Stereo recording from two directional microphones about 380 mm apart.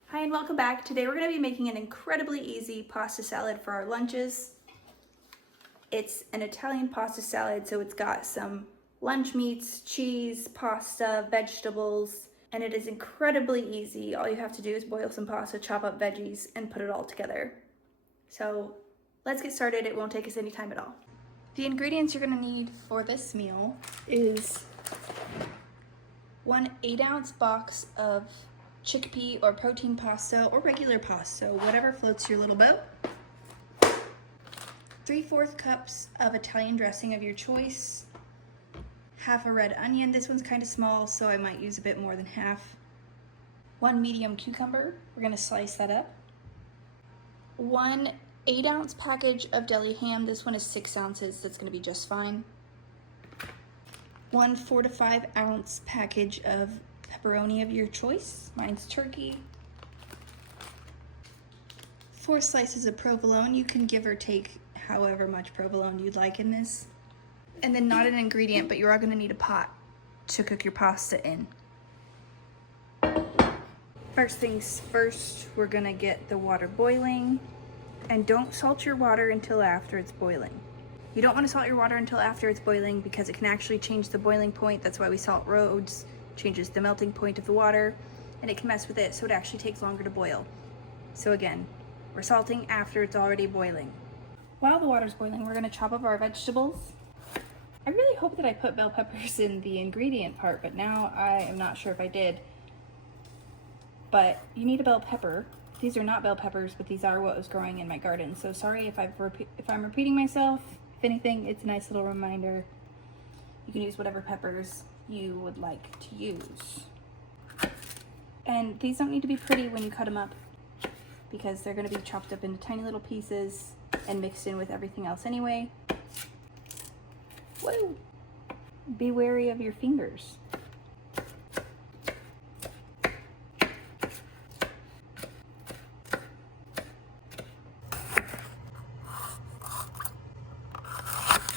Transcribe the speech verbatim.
Hi and welcome back. Today we're going to be making an incredibly easy pasta salad for our lunches. It's an Italian pasta salad, so it's got some lunch meats, cheese, pasta, vegetables, and it is incredibly easy. All you have to do is boil some pasta, chop up veggies, and put it all together. So let's get started. It won't take us any time at all. The ingredients you're going to need for this meal is one eight ounce box of chickpea or protein pasta or regular pasta, whatever floats your little boat. three-fourths cups of Italian dressing of your choice. Half a red onion. This one's kind of small, so I might use a bit more than half. One medium cucumber. We're going to slice that up. One eight ounce package of deli ham. This one is six ounces. That's going to be just fine. One four to five ounce package of pepperoni of your choice. Mine's turkey. Four slices of provolone. You can give or take however much provolone you'd like in this. And then not an ingredient, but you are going to need a pot to cook your pasta in. First things first, we're going to get the water boiling. And don't salt your water until after it's boiling. You don't want to salt your water until after it's boiling because it can actually change the boiling point. That's why we salt roads, changes the melting point of the water, and it can mess with it, so it actually takes longer to boil. So again, we're salting after it's already boiling. While the water's boiling, we're going to chop up our vegetables. I really hope that I put bell peppers in the ingredient part, but now I am not sure if I did. But you need a bell pepper. These are not bell peppers, but these are what was growing in my garden. So sorry if, I've repe- if I'm repeating myself. If anything, it's a nice little reminder. You can use whatever peppers you would like to use. And these don't need to be pretty when you cut them up because they're going to be chopped up into tiny little pieces and mixed in with everything else anyway. Woo! Be wary of your fingers.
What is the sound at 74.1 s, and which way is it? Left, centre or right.
A woman's voice, left.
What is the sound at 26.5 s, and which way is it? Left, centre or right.
A woman's voice, centre.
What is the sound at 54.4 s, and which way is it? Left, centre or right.
A woman's voice, centre.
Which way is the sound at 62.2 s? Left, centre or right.
Centre.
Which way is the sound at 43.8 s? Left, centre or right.
Centre.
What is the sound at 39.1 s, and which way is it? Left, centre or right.
A woman's voice, centre.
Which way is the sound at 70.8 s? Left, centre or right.
Left.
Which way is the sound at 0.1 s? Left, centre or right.
Centre.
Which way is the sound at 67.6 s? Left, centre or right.
Left.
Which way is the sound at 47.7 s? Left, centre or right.
Centre.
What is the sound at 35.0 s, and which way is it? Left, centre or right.
A woman's voice, centre.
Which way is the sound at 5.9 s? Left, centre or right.
Centre.